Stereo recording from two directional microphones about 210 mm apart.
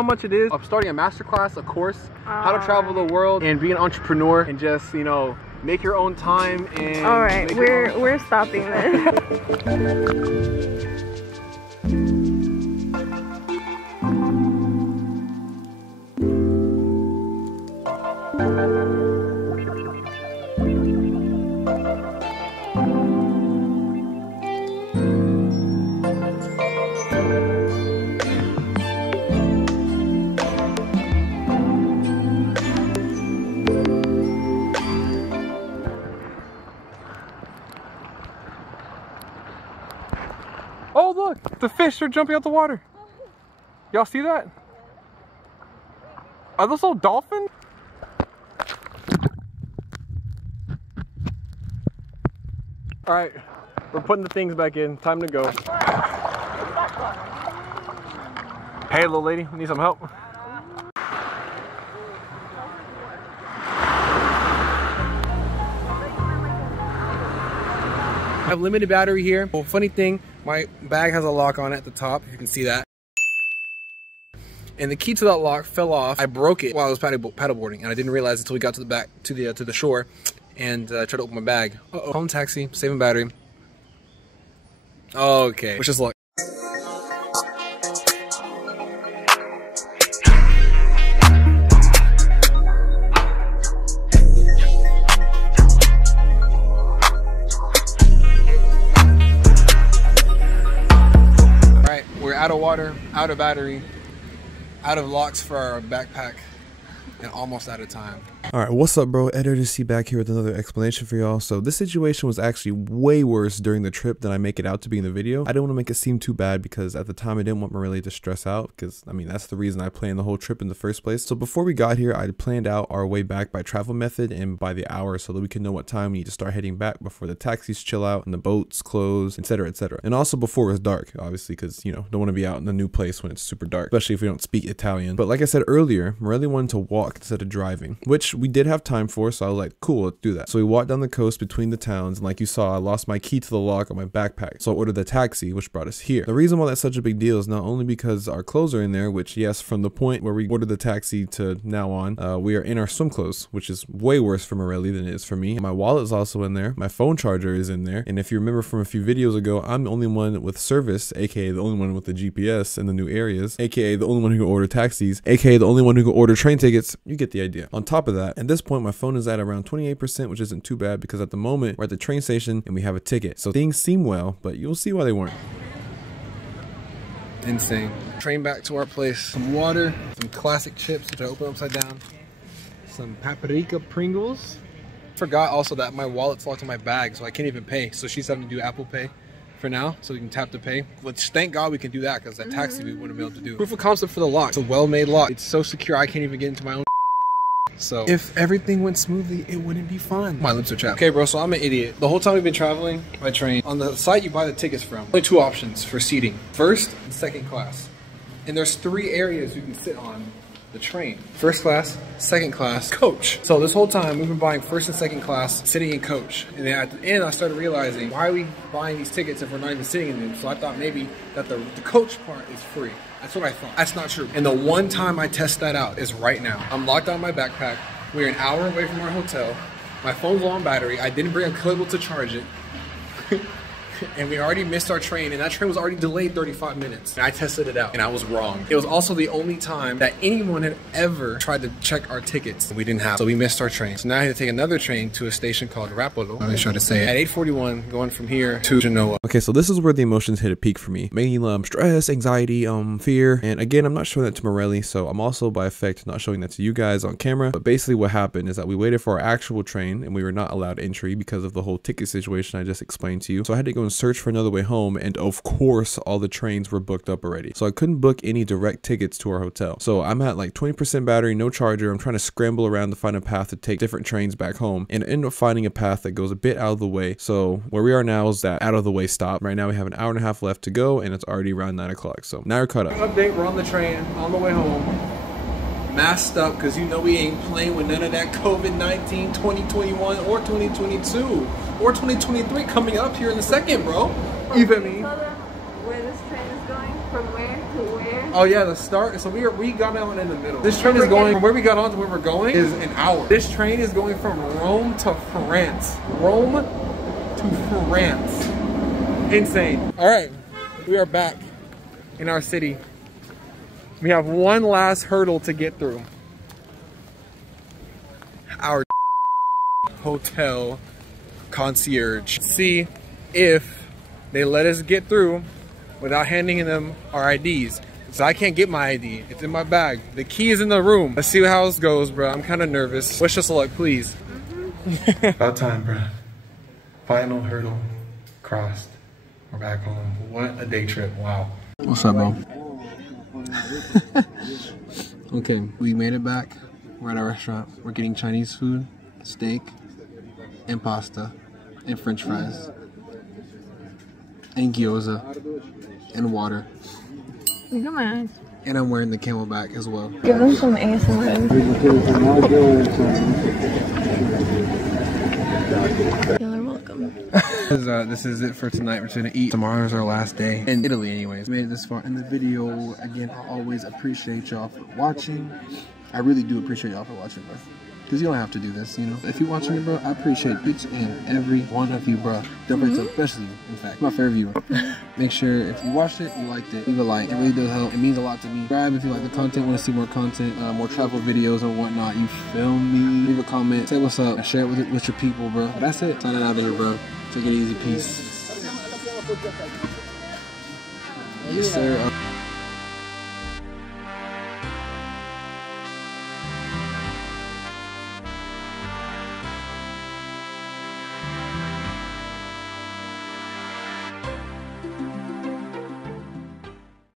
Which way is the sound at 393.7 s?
20° left (ahead or behind).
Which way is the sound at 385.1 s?
20° left (ahead or behind).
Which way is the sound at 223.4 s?
Centre (ahead or behind).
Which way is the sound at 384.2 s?
20° left (ahead or behind).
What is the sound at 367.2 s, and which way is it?
Speech, 10° left (ahead or behind).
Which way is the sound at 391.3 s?
15° left (ahead or behind).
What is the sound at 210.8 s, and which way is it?
Speech, 5° left (ahead or behind).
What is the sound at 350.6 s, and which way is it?
A man's voice, 20° left (ahead or behind).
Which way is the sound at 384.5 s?
5° left (ahead or behind).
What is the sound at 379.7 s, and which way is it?
Speech, centre (ahead or behind).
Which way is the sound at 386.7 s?
Centre (ahead or behind).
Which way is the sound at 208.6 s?
Centre (ahead or behind).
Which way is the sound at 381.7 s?
20° left (ahead or behind).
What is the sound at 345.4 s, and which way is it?
Speech, 20° left (ahead or behind).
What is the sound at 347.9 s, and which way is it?
A man's voice, 20° left (ahead or behind).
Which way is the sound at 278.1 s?
Centre (ahead or behind).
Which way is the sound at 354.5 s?
20° left (ahead or behind).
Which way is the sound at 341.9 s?
10° left (ahead or behind).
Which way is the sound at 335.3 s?
5° right (ahead or behind).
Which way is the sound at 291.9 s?
5° right (ahead or behind).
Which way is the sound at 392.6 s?
Centre (ahead or behind).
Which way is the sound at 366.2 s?
Centre (ahead or behind).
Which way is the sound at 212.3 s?
5° left (ahead or behind).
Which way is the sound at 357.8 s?
10° left (ahead or behind).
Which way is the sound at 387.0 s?
20° left (ahead or behind).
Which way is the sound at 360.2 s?
Centre (ahead or behind).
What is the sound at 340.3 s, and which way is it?
Speech, 10° right (ahead or behind).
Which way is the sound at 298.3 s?
5° right (ahead or behind).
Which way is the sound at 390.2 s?
Centre (ahead or behind).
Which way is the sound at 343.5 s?
15° left (ahead or behind).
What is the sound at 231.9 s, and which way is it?
Speech, centre (ahead or behind).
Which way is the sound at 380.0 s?
20° left (ahead or behind).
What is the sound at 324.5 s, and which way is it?
Speech, 10° left (ahead or behind).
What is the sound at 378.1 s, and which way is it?
Speech, 15° left (ahead or behind).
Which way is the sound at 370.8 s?
10° left (ahead or behind).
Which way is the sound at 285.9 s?
5° right (ahead or behind).